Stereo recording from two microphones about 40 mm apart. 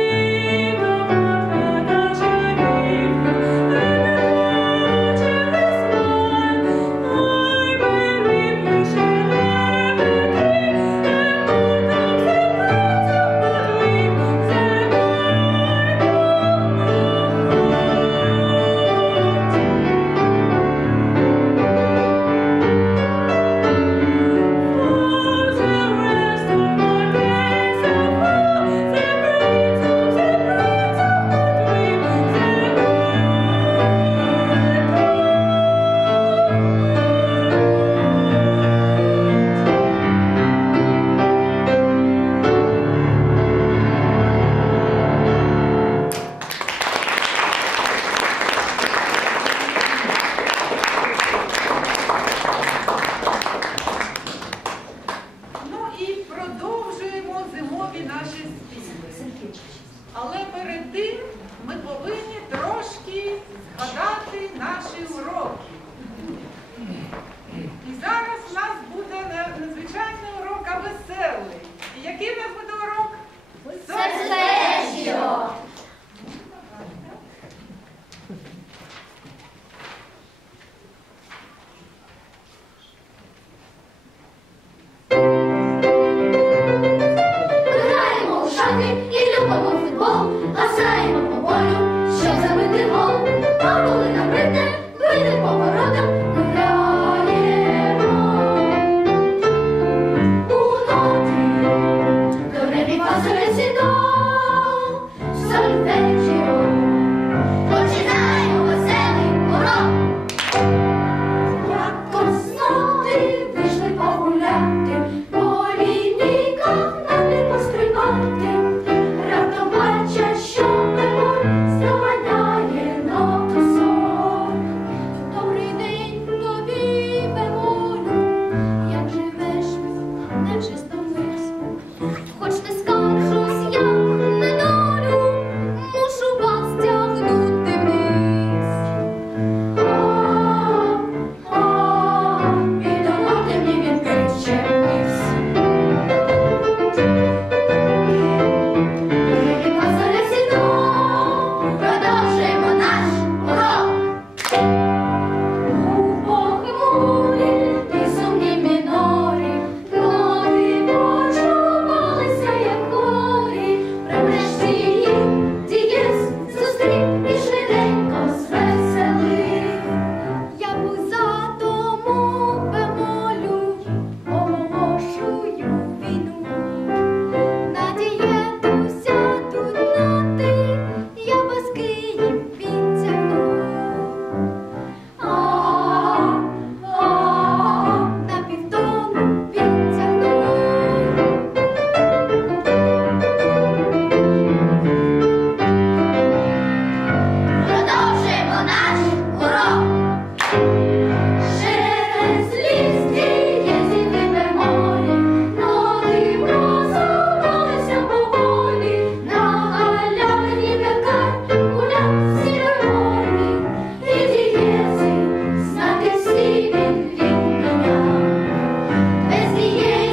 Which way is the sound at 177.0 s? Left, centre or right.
Centre.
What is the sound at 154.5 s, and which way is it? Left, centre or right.
Music, centre.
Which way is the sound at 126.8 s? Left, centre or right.
Centre.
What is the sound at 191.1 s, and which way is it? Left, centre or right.
Music, centre.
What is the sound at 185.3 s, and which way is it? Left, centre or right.
Music, centre.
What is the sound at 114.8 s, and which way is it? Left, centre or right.
Music, centre.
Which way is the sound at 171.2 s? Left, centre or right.
Centre.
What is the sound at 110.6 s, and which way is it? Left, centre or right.
Music, centre.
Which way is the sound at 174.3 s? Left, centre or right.
Centre.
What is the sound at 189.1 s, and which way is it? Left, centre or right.
Music, centre.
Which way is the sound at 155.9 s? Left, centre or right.
Centre.